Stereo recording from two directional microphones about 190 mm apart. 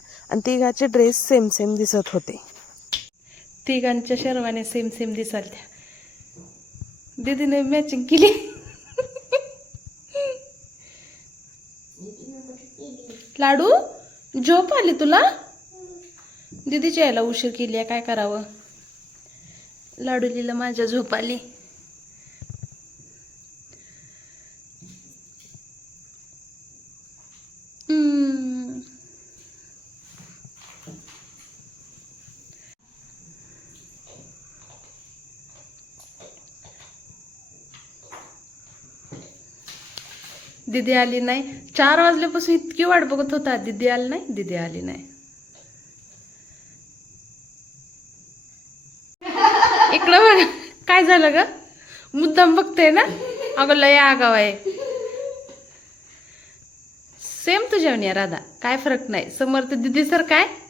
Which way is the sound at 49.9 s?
Centre (ahead or behind).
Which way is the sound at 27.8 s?
20° right (ahead or behind).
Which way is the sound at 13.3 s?
15° right (ahead or behind).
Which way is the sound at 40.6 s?
10° right (ahead or behind).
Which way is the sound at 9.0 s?
15° right (ahead or behind).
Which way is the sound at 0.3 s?
5° left (ahead or behind).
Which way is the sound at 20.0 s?
10° right (ahead or behind).